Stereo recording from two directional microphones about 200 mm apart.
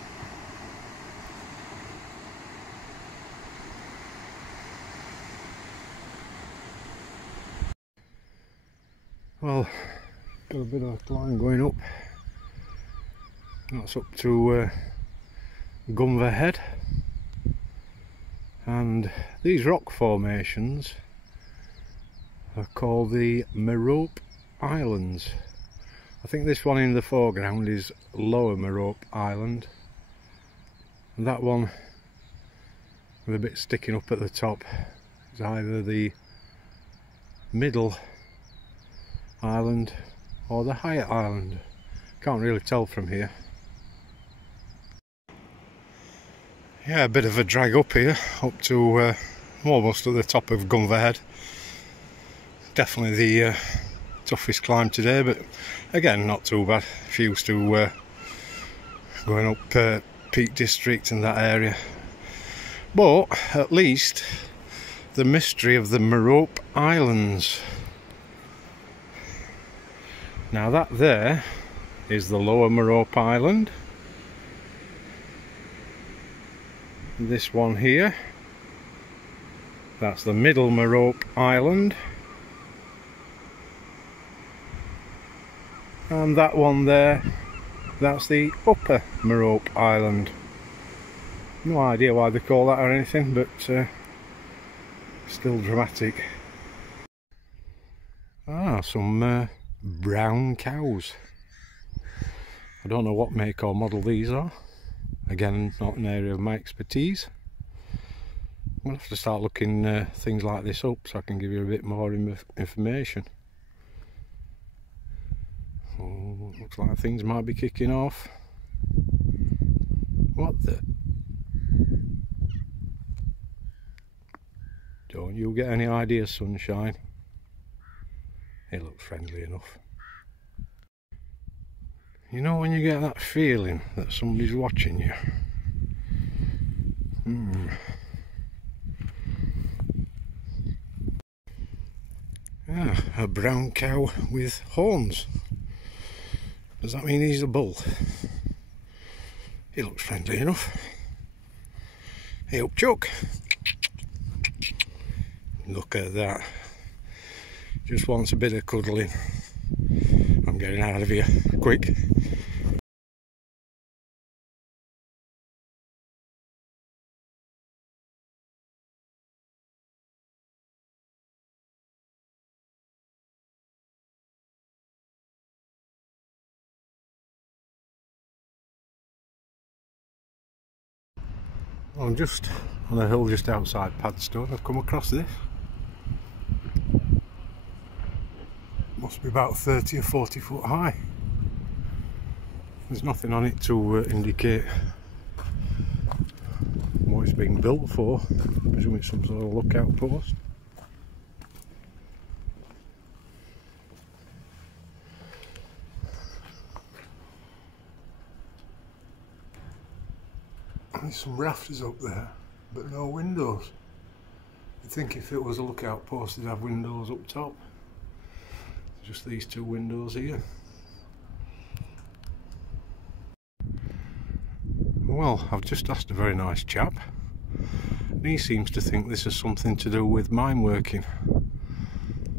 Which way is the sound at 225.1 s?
Centre (ahead or behind).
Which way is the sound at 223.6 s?
Centre (ahead or behind).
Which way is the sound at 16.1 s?
Centre (ahead or behind).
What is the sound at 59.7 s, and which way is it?
Speech, 5° right (ahead or behind).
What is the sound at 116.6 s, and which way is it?
Speech, centre (ahead or behind).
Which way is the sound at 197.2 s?
10° right (ahead or behind).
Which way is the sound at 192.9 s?
Centre (ahead or behind).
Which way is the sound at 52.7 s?
Centre (ahead or behind).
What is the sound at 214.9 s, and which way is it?
Speech, 15° left (ahead or behind).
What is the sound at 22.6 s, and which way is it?
Speech, 5° right (ahead or behind).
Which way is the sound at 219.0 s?
5° left (ahead or behind).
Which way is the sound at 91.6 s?
10° right (ahead or behind).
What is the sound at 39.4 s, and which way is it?
Speech, 5° right (ahead or behind).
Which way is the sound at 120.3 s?
Centre (ahead or behind).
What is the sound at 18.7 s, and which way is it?
Speech, 5° right (ahead or behind).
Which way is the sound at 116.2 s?
5° left (ahead or behind).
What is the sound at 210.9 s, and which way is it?
Speech, 15° left (ahead or behind).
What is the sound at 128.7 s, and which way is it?
Speech, 5° right (ahead or behind).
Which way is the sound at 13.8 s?
5° right (ahead or behind).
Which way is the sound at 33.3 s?
5° right (ahead or behind).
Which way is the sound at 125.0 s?
5° right (ahead or behind).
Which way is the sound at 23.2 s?
5° right (ahead or behind).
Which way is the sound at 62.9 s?
Centre (ahead or behind).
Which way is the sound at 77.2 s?
Centre (ahead or behind).